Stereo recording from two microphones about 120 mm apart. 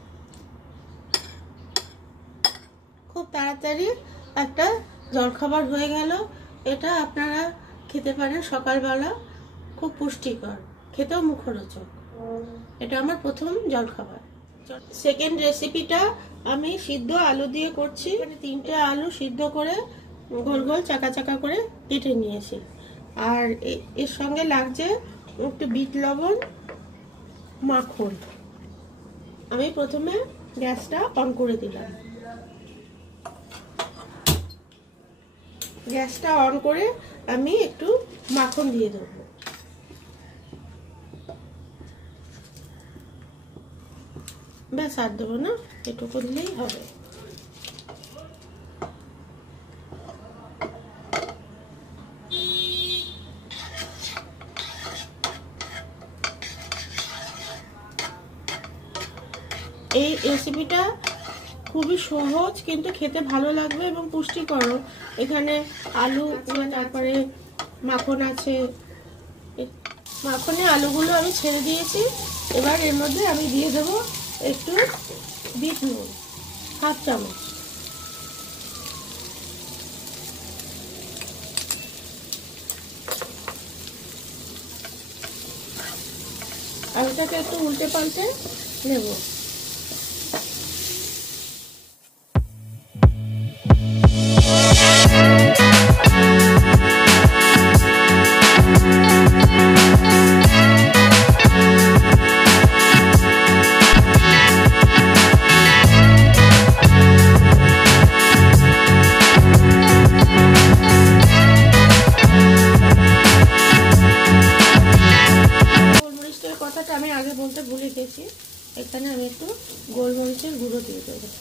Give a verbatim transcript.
খুব তাড়াতাড়ি একটা জলখাবার হয়ে গেল। এটা আপনারা খেতে পারেন সকালবেলা, খুব পুষ্টিকর, খেতেও মুখরোচক। এটা আমার প্রথম জলখাবার। সেকেন্ড রেসিপিটা আমি সিদ্ধ আলু দিয়ে করছি। মানে তিনটে আলু সিদ্ধ করে গোল গোল চাকা চাকা করে কেটে নিয়েছি। আর এর সঙ্গে লাগছে একটু বিট লবণ, মাখন। আমি প্রথমে গ্যাসটা অন করে দিলাম। গ্যাসটা অন করে আমি একটু মাখন দিয়ে দেবো। ব্যাস আর দেবো না, এটুকু দিলেই হবে। এই রেসিপিটা খুবই সহজ কিন্তু খেতে ভালো লাগবে এবং পুষ্টিকর। এখানে আলু, তারপরে মাখন আছে। মাখনে আলুগুলো আমি ছেড়ে দিয়েছি। এবার এর মধ্যে আমি দিয়ে দেবো একটু বিট নুন, হাফ চামচ। আর এটাকে একটু উল্টে পাল্টে নেব। আমি আগে বলতে ভুলে গেছি, এখানে আমি একটু গোলমরিচের গুঁড়ো দিয়ে দেবো।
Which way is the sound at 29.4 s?
70° left (ahead or behind).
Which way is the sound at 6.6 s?
70° left (ahead or behind).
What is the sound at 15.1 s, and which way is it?
A woman's voice, 85° left.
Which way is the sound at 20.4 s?
65° left (ahead or behind).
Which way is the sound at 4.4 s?
35° left (ahead or behind).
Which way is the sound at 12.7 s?
65° left (ahead or behind).